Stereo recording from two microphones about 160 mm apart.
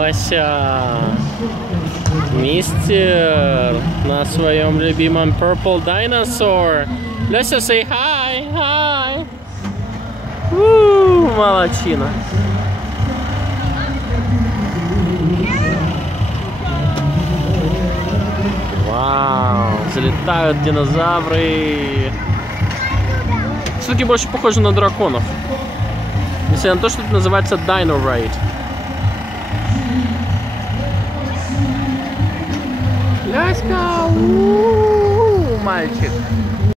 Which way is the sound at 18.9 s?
35° right (ahead or behind).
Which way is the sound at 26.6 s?
Centre (ahead or behind).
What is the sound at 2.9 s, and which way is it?
Speech, 50° right (ahead or behind).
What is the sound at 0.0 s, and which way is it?
Speech, 50° right (ahead or behind).